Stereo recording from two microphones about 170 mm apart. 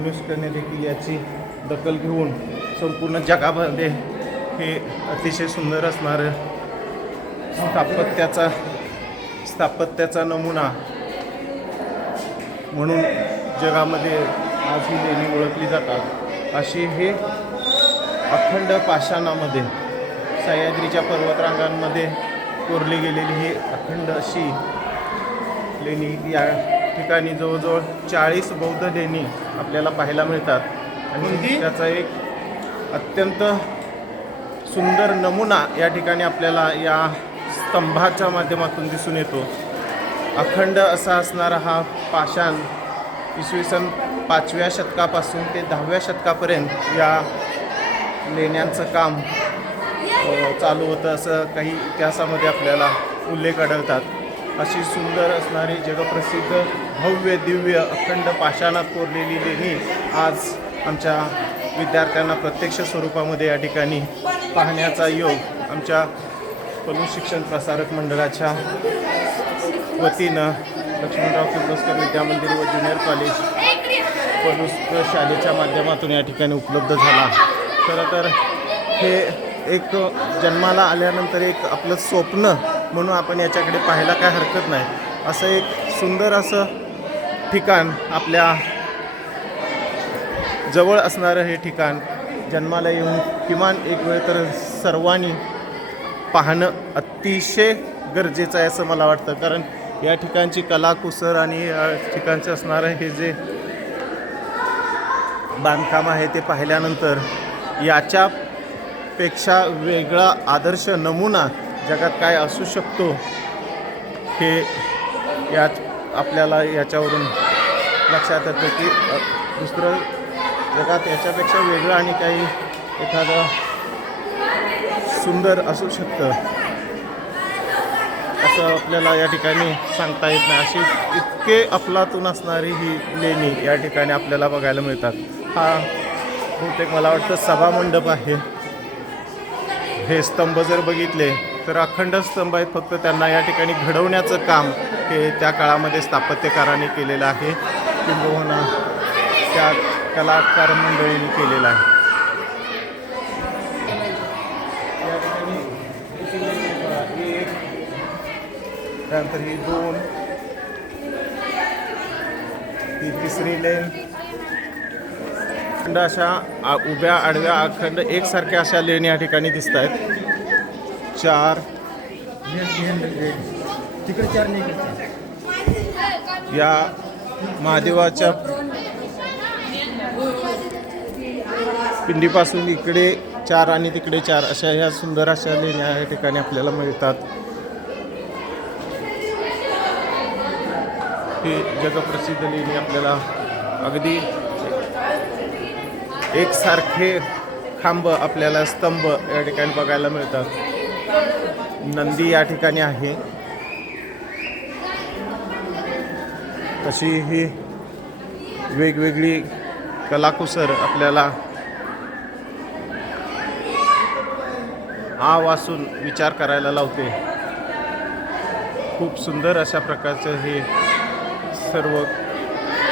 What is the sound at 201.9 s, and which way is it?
Speech, 10° right (ahead or behind).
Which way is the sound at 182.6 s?
20° right (ahead or behind).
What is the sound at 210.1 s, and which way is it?
A man's voice, 5° right (ahead or behind).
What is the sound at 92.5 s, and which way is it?
A man's voice, 20° right (ahead or behind).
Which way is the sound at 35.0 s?
5° right (ahead or behind).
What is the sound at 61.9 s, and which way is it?
Speech, centre (ahead or behind).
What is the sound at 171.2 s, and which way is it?
A man's voice, 20° right (ahead or behind).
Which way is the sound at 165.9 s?
15° right (ahead or behind).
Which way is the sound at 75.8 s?
35° right (ahead or behind).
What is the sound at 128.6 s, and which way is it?
Speech, 25° right (ahead or behind).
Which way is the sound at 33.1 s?
Centre (ahead or behind).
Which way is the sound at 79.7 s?
20° right (ahead or behind).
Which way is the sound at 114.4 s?
10° right (ahead or behind).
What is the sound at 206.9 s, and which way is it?
Speech, 15° right (ahead or behind).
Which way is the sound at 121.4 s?
20° right (ahead or behind).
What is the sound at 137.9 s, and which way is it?
A man's voice, 25° right (ahead or behind).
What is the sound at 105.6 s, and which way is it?
A man's voice, 15° right (ahead or behind).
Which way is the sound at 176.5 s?
20° right (ahead or behind).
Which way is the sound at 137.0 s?
10° right (ahead or behind).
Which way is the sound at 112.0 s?
10° right (ahead or behind).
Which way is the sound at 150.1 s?
15° right (ahead or behind).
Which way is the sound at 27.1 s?
5° right (ahead or behind).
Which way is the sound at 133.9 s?
10° right (ahead or behind).